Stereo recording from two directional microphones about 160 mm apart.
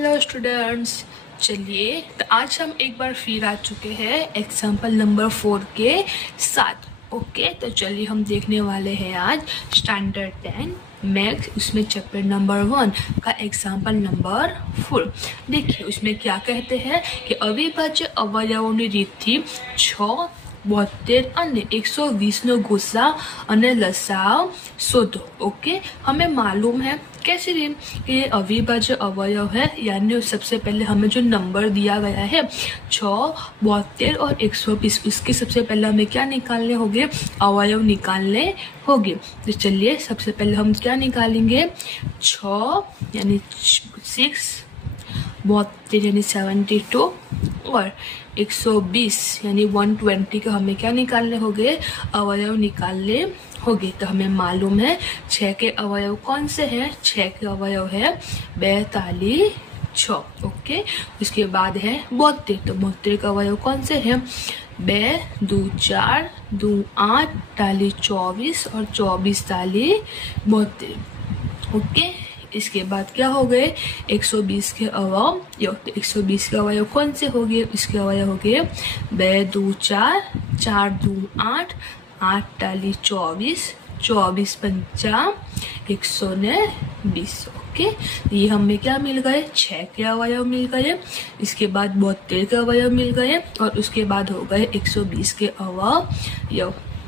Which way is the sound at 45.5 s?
20° left (ahead or behind).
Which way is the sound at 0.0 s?
20° left (ahead or behind).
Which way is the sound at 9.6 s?
5° left (ahead or behind).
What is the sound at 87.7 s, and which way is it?
A woman's voice, 20° left (ahead or behind).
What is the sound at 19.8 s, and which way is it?
Music, 10° left (ahead or behind).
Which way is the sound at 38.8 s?
10° left (ahead or behind).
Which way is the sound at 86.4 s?
20° left (ahead or behind).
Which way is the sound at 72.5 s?
15° left (ahead or behind).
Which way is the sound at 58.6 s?
20° left (ahead or behind).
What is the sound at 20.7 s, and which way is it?
A woman's voice, 10° left (ahead or behind).